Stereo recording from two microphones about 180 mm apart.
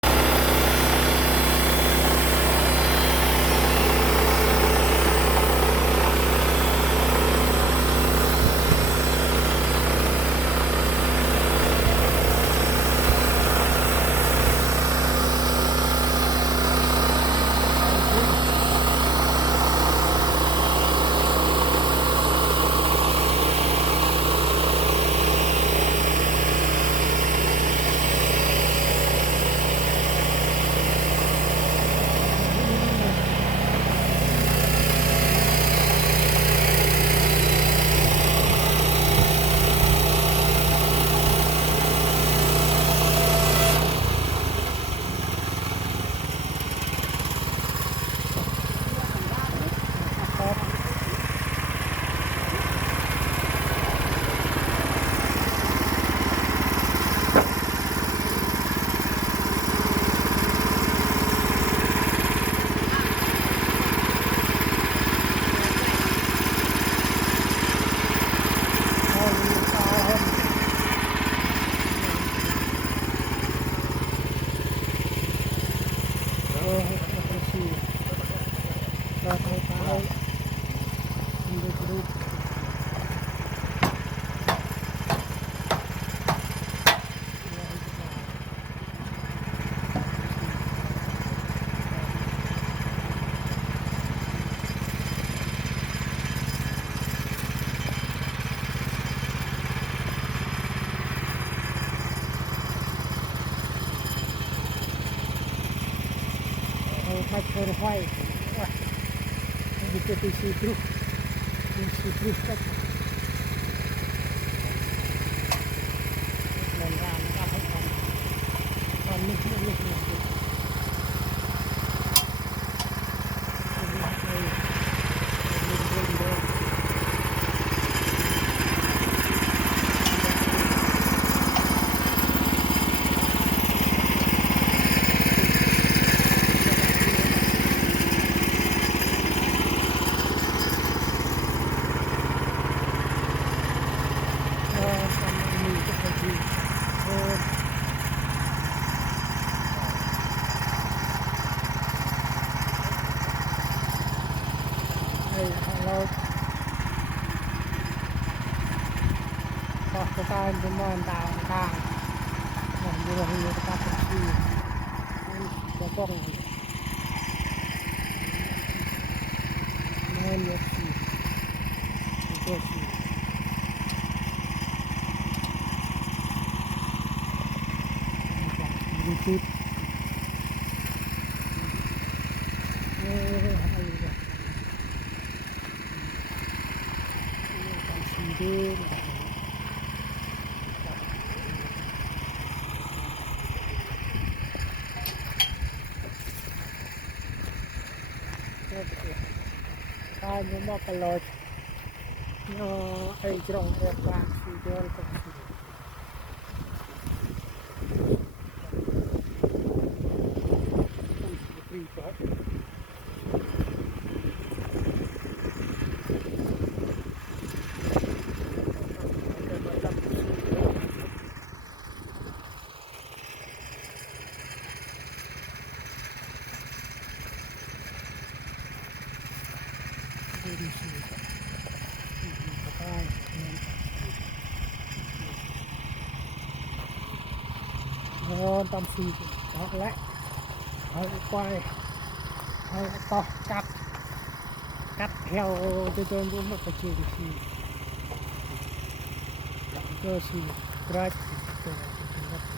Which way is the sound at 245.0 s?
10° left (ahead or behind).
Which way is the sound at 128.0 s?
Centre (ahead or behind).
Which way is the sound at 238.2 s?
30° right (ahead or behind).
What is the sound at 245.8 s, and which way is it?
Speech, 25° right (ahead or behind).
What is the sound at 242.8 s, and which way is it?
Speech, 20° right (ahead or behind).